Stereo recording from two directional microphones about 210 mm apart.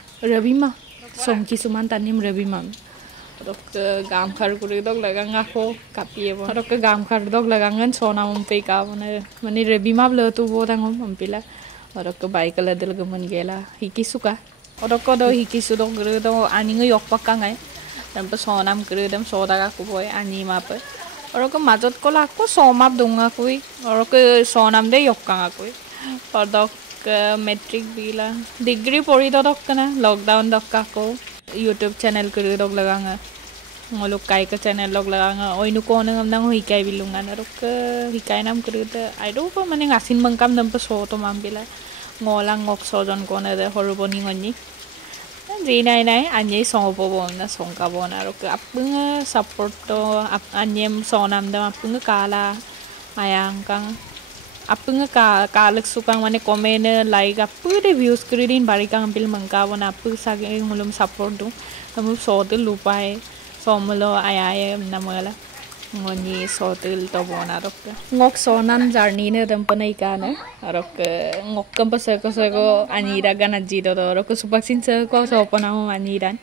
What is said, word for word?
Rabima, song Kisumantanim Rabiman. Doctor Gam Karkuri dog Lagangako, Capieva, Doctor Gam Kar dog Lagangan, Sona Umpeka, when it Rabima blur to Vodang Umpila, or Doctor Baikala Delgamangela, Hikisuka, or Doctor Hikisudo Gredo, Aninga Yokpakanga, then Personam Gredam, Soda Boy, Animapa, or Mazot Colako, Somap Dungakui, or Sonam de Yokangakui, or Doctor Metric Bila, Degree Porido Docana, Lockdown Docako. YouTube channel kuru dog laganga ngolok kai ka channel log laganga oinu ko nang nang hikai bilungan rok hikai nam kuru ta I do pa mane ngasin mangkam dam pa so to mambila ngolang ngok so jon ko na de horoboni ngoni ri nai nai anye so po bon na song ka bon rok apung support to anyem so nam da apung kala ayang kang apung ka kalak sukang mane comment like apu reviews kuri din bari kang bil mangka wan apu sage ngulum support do tamu sotel lupai somlo ayaye namala ngoni sotel to bona rok ngok sonam journey ne dam panai ka ne rok ngok kam pa se ko se ko anira gana ji do rok supaksin se ko so pana maniran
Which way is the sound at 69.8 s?
25° right (ahead or behind).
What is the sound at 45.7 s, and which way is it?
Speech, 35° right (ahead or behind).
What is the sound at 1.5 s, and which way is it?
Speech, 35° right (ahead or behind).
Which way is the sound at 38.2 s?
35° right (ahead or behind).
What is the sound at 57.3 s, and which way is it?
Speech, 35° right (ahead or behind).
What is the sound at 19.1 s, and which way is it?
Speech, 30° right (ahead or behind).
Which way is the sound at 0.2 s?
35° right (ahead or behind).